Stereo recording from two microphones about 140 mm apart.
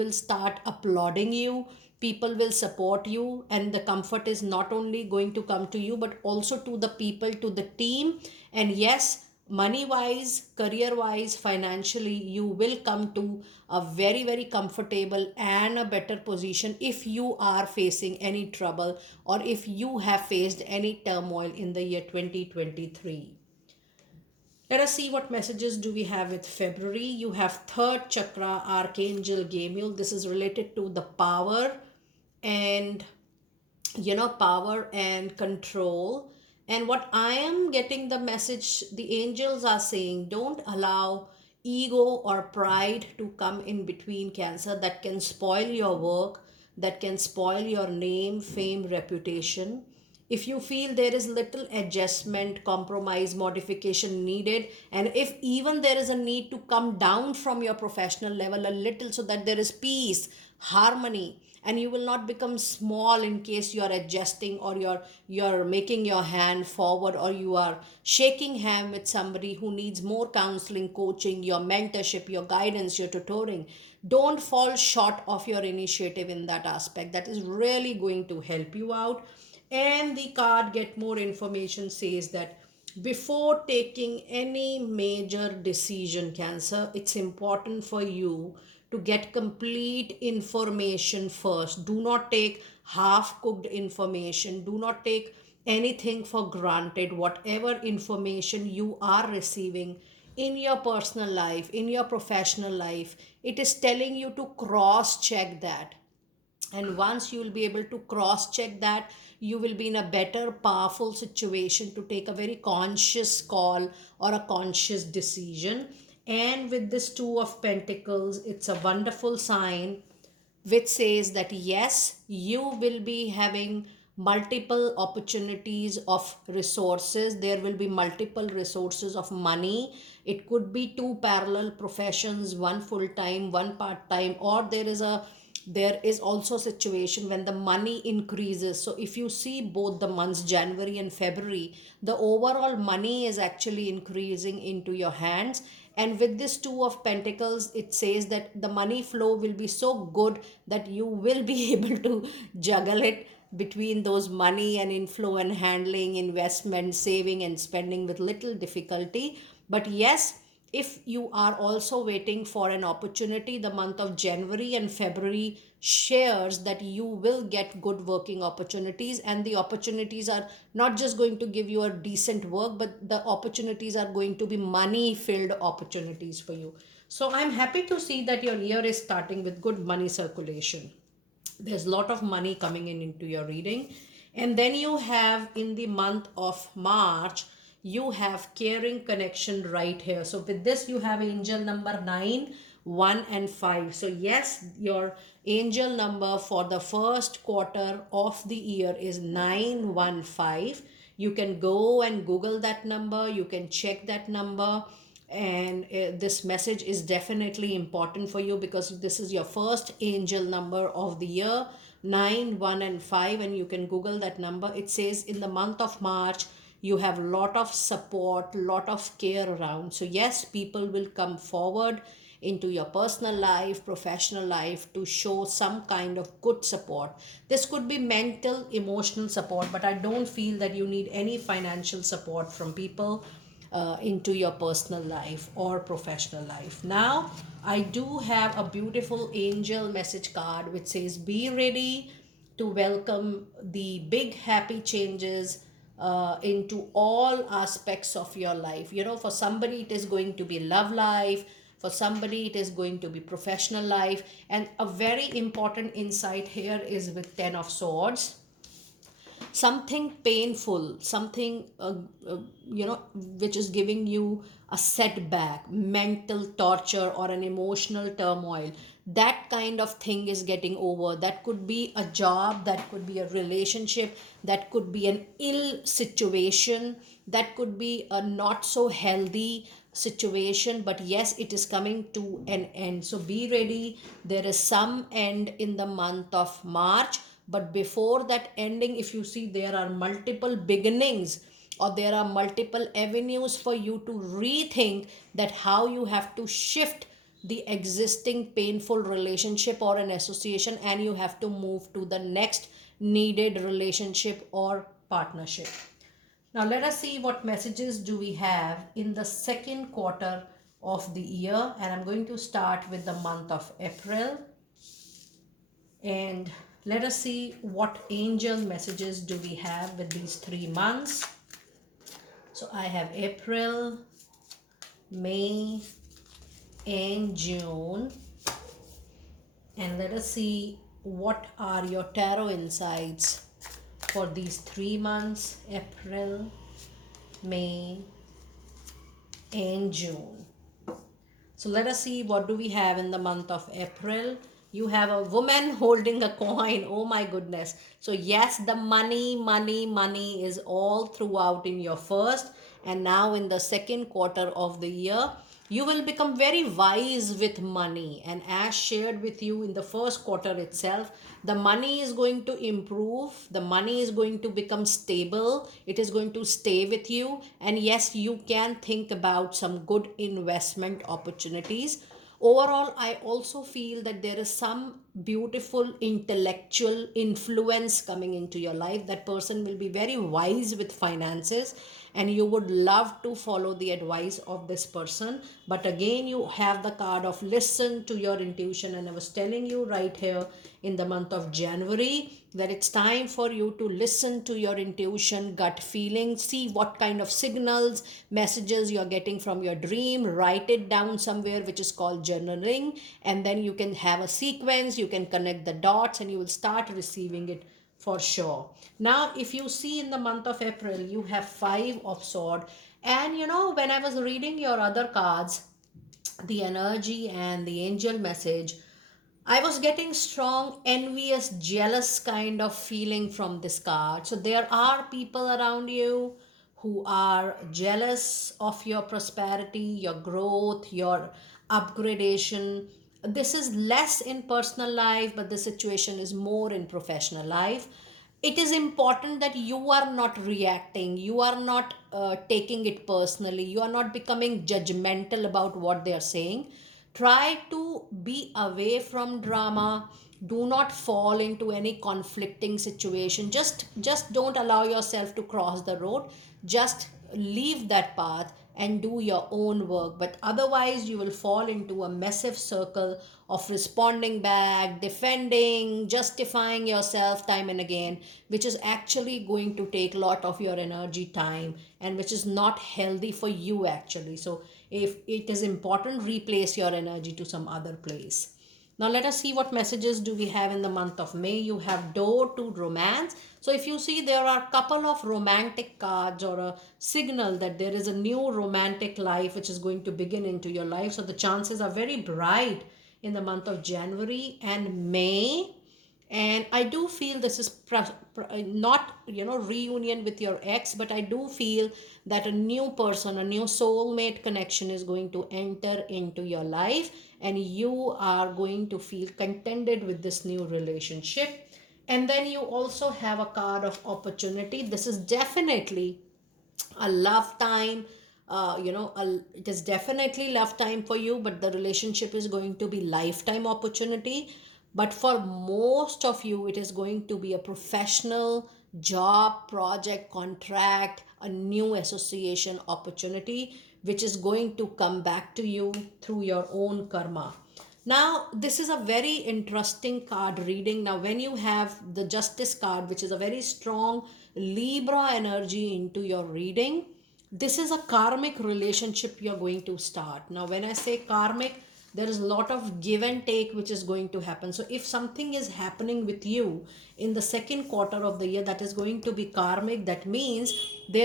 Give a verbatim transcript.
will start applauding you, people will support you, and the comfort is not only going to come to you but also to the people, to the team. And yes, money wise, career wise, financially, you will come to a very very comfortable and a better position if you are facing any trouble or if you have faced any turmoil in the year twenty twenty-three. Let us see what messages do we have with February. You have third chakra, Archangel Gabriel. This is related to the power and, you know, power and control. And what I am getting the message, the angels are saying, don't allow ego or pride to come in between, Cancer. That can spoil your work, that can spoil your name, fame, reputation. If you feel there is little adjustment, compromise, modification needed, and if even there is a need to come down from your professional level a little so that there is peace, harmony, and you will not become small in case you are adjusting or you're you're making your hand forward or you are shaking hand with somebody who needs more counseling, coaching, your mentorship, your guidance, your tutoring. Don't fall short of your initiative in that aspect. That is really going to help you out. And the card Get More Information says that before taking any major decision, Cancer, it's important for you to get complete information first. Do not take half-cooked information. Do not take anything for granted. Whatever information you are receiving in your personal life, in your professional life, it is telling you to cross-check that. And once you will be able to cross-check that, you will be in a better, powerful situation to take a very conscious call or a conscious decision. And with this Two of Pentacles, it's a wonderful sign which says that yes, you will be having multiple opportunities of resources. There will be multiple resources of money. It could be two parallel professions, one full-time, one part-time, or there is a there is also a situation when the money increases. So if you see both the months, January and February, the overall money is actually increasing into your hands. And with this Two of Pentacles, it says that the money flow will be so good that you will be able to juggle it between those money and inflow and handling, investment, saving and spending with little difficulty. But yes, if you are also waiting for an opportunity, the month of January and February shares that you will get good working opportunities, and the opportunities are not just going to give you a decent work, but the opportunities are going to be money-filled opportunities for you. So I'm happy to see that your year is starting with good money circulation. There's a lot of money coming in into your reading. And then you have in the month of March, you have caring connection right here. So with this, you have angel number nine, one and five. So yes, your angel number for the first quarter of the year is nine one five. You can go and Google that number. You can check that number. And uh, this message is definitely important for you because this is your first angel number of the year, nine, one and five. And you can Google that number. It says in the month of March, you have a lot of support, lot of care around. So yes, people will come forward into your personal life, professional life to show some kind of good support. This could be mental, emotional support, but I don't feel that you need any financial support from people uh, into your personal life or professional life. Now, I do have a beautiful angel message card which says, be ready to welcome the big happy changes Uh, into all aspects of your life. You know, for somebody it is going to be love life, for somebody it is going to be professional life. And a very important insight here is with Ten of Swords. Something painful, something, uh, uh, you know, which is giving you a setback, mental torture or an emotional turmoil. That kind of thing is getting over. That could be a job, that could be a relationship, that could be an ill situation, that could be a not so healthy situation. But yes, it is coming to an end. So be ready. There is some end in the month of March. But before that ending, if you see, there are multiple beginnings or there are multiple avenues for you to rethink that how you have to shift the existing painful relationship or an association, and you have to move to the next needed relationship or partnership. Now let us see what messages do we have in the second quarter of the year, and I'm going to start with the month of April, and let us see what angel messages do we have with these three months. So I have April, May, and June, and let us see what are your tarot insights for these three months, April, May, and June. So let us see what do we have in the month of April. You have a woman holding a coin. Oh my goodness. So yes, the money, money, money is all throughout in your first, and now in the second quarter of the year, you will become very wise with money. And as shared with you in the first quarter itself, the money is going to improve. The money is going to become stable. It is going to stay with you. And yes, you can think about some good investment opportunities. Overall, I also feel that there is some beautiful intellectual influence coming into your life. That person will be very wise with finances, and you would love to follow the advice of this person. But again, you have the card of listen to your intuition, and I was telling you right here in the month of January that it's time for you to listen to your intuition, gut feeling, see what kind of signals, messages you're getting from your dream, write it down somewhere, which is called journaling, and then you can have a sequence, you can connect the dots, and you will start receiving it for sure. Now, if you see in the month of April, you have Five of Swords, and you know, when I was reading your other cards, the energy and the angel message, I was getting strong, envious, jealous kind of feeling from this card. So there are people around you who are jealous of your prosperity, your growth, your upgradation. This is less in personal life, but the situation is more in professional life. It is important that you are not reacting. You are not uh, taking it personally. You are not becoming judgmental about what they are saying. Try to be away from drama. Do not fall into any conflicting situation. Just, just don't allow yourself to cross the road. Just leave that path and do your own work. But otherwise, you will fall into a massive circle of responding back, defending, justifying yourself time and again, which is actually going to take a lot of your energy, time, and which is not healthy for you actually. So if it is important, replace your energy to some other place. Now let us see what messages do we have in the month of May. You have door to romance. So if you see, there are a couple of romantic cards or a signal that there is a new romantic life which is going to begin into your life. So the chances are very bright in the month of January and May. And I do feel this is not, you know, reunion with your ex, but I do feel that a new person, a new soulmate connection is going to enter into your life, and you are going to feel contented with this new relationship. And then you also have a card of opportunity. This is definitely a love time. Uh, you know, a, it is definitely love time for you, but the relationship is going to be lifetime opportunity. But for most of you, it is going to be a professional job, project, contract, a new association opportunity, which is going to come back to you through your own karma. Now, this is a very interesting card reading. Now, when you have the Justice card, which is a very strong Libra energy into your reading, this is a karmic relationship you're going to start. Now, when I say karmic, there is a lot of give and take which is going to happen. So if something is happening with you in the second quarter of the year that is going to be karmic, that means there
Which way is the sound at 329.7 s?
45° right (ahead or behind).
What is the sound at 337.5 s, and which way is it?
Speech, 50° right (ahead or behind).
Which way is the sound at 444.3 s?
50° right (ahead or behind).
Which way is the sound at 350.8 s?
45° right (ahead or behind).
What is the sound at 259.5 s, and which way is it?
A woman's voice, 50° right (ahead or behind).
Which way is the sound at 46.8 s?
55° right (ahead or behind).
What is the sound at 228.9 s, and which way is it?
Speech, 40° right (ahead or behind).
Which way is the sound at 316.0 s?
50° right (ahead or behind).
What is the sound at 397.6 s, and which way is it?
A woman's voice, 55° right (ahead or behind).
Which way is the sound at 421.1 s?
45° right (ahead or behind).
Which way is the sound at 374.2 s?
50° right (ahead or behind).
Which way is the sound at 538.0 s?
50° right (ahead or behind).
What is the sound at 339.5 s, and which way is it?
Speech, 50° right (ahead or behind).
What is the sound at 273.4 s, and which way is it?
A woman's voice, 50° right (ahead or behind).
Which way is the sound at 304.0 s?
50° right (ahead or behind).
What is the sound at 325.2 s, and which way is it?
A woman's voice, 50° right (ahead or behind).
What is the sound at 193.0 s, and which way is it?
Speech, 50° right (ahead or behind).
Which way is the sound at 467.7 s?
50° right (ahead or behind).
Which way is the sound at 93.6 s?
55° right (ahead or behind).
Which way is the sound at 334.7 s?
50° right (ahead or behind).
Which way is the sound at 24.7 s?
55° right (ahead or behind).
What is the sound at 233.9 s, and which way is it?
Speech, 55° right (ahead or behind).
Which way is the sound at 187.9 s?
55° right (ahead or behind).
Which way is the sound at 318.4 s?
45° right (ahead or behind).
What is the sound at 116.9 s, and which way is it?
Speech, 50° right (ahead or behind).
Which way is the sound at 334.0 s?
10° right (ahead or behind).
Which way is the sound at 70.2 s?
55° right (ahead or behind).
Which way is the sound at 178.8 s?
55° right (ahead or behind).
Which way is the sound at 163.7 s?
50° right (ahead or behind).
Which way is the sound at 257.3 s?
50° right (ahead or behind).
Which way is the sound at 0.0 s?
50° right (ahead or behind).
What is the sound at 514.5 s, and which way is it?
Speech, 50° right (ahead or behind).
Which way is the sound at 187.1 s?
60° right (ahead or behind).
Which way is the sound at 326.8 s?
50° right (ahead or behind).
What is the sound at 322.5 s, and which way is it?
A woman's voice, 50° right (ahead or behind).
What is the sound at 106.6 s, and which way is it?
Speech, 45° right (ahead or behind).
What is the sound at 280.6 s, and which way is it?
A woman's voice, 45° right (ahead or behind).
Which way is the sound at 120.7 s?
60° right (ahead or behind).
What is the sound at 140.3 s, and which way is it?
Speech, 50° right (ahead or behind).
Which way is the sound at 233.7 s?
55° right (ahead or behind).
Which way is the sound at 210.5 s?
50° right (ahead or behind).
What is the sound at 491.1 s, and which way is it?
Speech, 40° right (ahead or behind).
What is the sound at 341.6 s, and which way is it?
Speech, 55° right (ahead or behind).